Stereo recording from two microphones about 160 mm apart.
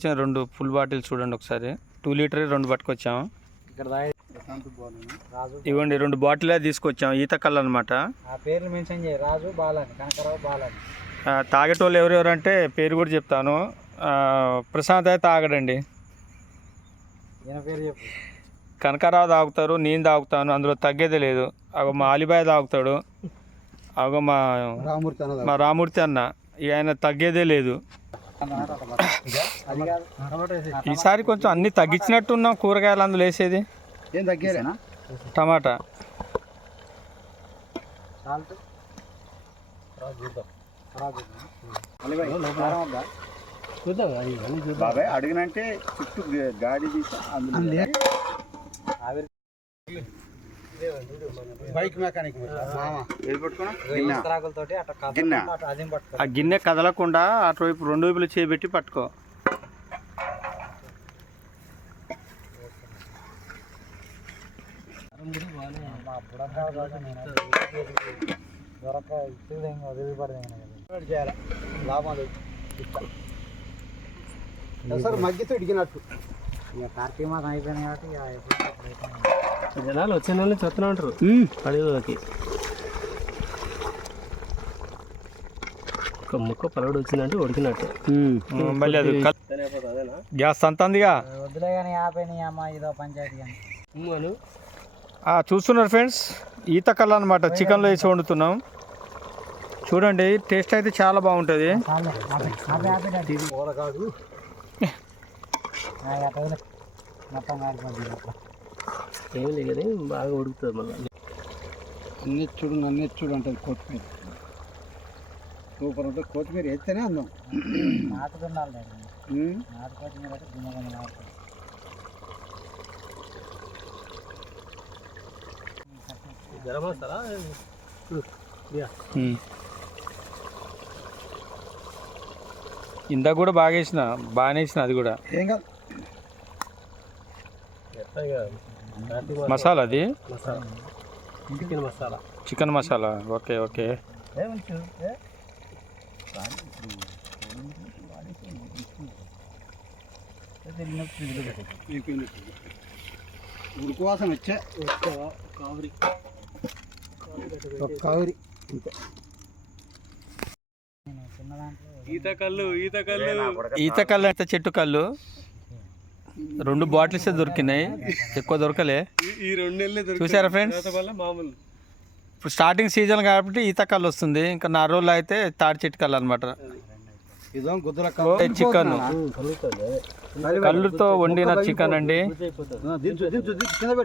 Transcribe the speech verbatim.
రెండు full bottles చూడండి ఒకసారి, టూ లీటర్ రెండు పట్టుకొచ్చాము. ఇవ్వండి రెండు బాటిల్ తీసుకొచ్చాము, ఈత కళ్ళు అనమాట. పేర్లు మెన్షన్ చేయ, రాజు బాలని, కనకరావు బాలని. తాగేటోళ్ళు ఎవరెవరు అంటే పేరు కూడా చెప్తాను. ప్రశాంత్ అయితే తాగడండి, పేరు చెప్పు. కనకరావు తాగుతారు, నేను తాగుతాను, అందులో తగ్గేదే లేదు. అగో మా అలీబాయ్ తాగుతాడు, అగో మా మా రామూర్తి అన్న, ఇక ఆయన తగ్గేదే లేదు. ఈసారి కొంచెం అన్ని తగ్గించినట్టున్నాం కూరగాయలు అందులో వేసేది. టమాటా, బాబాయ్ అడిగినంటే చుట్టూ గాడి తీసి బైక్ మెకానిక్ ఆ గిన్నె కదలకుండా అటువైపు రెండు వైపులు చేపెట్టి పట్టుకో. సార్ మగ్గితో ఇడిగినట్టు ఇక కార్తీక మాసం అయిపోయింది కాబట్టి జనాలు వచ్చే నెల నుంచి వస్తూనే ఉంటారు పడవకి. ఒక ముక్క పలవడు వచ్చిందంటే ఉడికినట్టు. గ్యాస్ అంతందిగా వద్దులే కానీ యాభై అమ్మ ఇదో పంచాయతీ కానీ చూస్తున్నారు ఫ్రెండ్స్. ఈత కళ్ళు అనమాట, చికెన్లో వేసి వండుతున్నాం. చూడండి టేస్ట్ అయితే చాలా బాగుంటుంది. ఏం లేదు కానీ బాగా ఉడుకుతుంది. మళ్ళీ అన్ని చూడు అన్ని చూడు ఉంటుంది. కొత్తిమీర సూపర్ ఉంటుంది. కొత్తిమీర వేస్తేనే అందం. నాటు తినాలి, నాటు కొత్తిమీర అయితే గుమ్మగా నాటుతుంది. గరం మసాలా ఇందాక కూడా బాగా వేసిన, బాగానే వేసిన. అది కూడా ఏం కాదు మసాలా, అది chicken masala. Chicken masala okay okay. ఉడుకువాసన వచ్చే కావరి కావరి ఈత కళ్ళు ఈత కళ్ళు ఈత కళ్ళు అయితే చెట్టు కళ్ళు రెండు బాటిల్స్ దొరికినాయి, ఎక్కువ దొరకలే. ఈ రెండు నెలలు చూసారా ఫ్రెండ్స్. ఇప్పుడు స్టార్టింగ్ సీజన్ కాబట్టి ఈత కళ్ళు వస్తుంది. ఇంకా నా రోజులు అయితే తాడి చెట్టు కళ్ళు అనమాట. చికెన్ కళ్ళుతో వండిన చికెన్ అండి.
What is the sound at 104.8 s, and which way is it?
Speech, 5° right (ahead or behind).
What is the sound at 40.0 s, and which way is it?
Speech, 30° left (ahead or behind).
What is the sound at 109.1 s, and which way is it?
Speech, 15° left (ahead or behind).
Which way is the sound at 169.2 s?
55° left (ahead or behind).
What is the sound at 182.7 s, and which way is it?
Speech, 30° left (ahead or behind).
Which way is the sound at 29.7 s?
35° left (ahead or behind).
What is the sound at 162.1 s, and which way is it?
Speech, 55° left (ahead or behind).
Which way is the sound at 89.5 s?
55° right (ahead or behind).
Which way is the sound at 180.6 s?
Centre (ahead or behind).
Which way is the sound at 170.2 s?
Centre (ahead or behind).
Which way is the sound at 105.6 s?
40° left (ahead or behind).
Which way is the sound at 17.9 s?
Centre (ahead or behind).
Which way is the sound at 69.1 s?
40° right (ahead or behind).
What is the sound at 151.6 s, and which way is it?
Speech, 50° left (ahead or behind).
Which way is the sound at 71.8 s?
30° right (ahead or behind).